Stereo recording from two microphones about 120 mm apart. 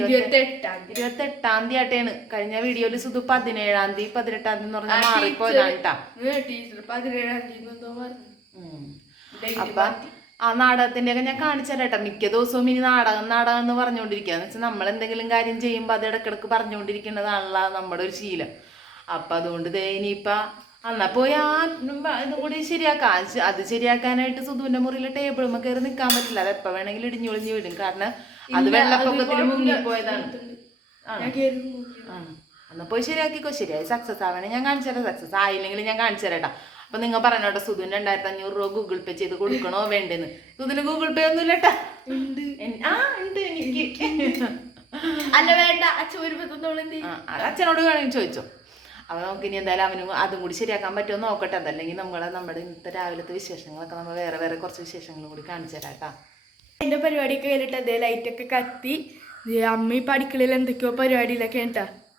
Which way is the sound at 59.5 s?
Centre (ahead or behind).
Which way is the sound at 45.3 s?
55° left (ahead or behind).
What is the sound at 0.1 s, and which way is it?
A woman's voice, 45° left (ahead or behind).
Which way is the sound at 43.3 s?
10° left (ahead or behind).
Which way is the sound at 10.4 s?
Centre (ahead or behind).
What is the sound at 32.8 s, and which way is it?
A woman's voice, 5° left (ahead or behind).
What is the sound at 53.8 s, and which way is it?
Speech, 25° right (ahead or behind).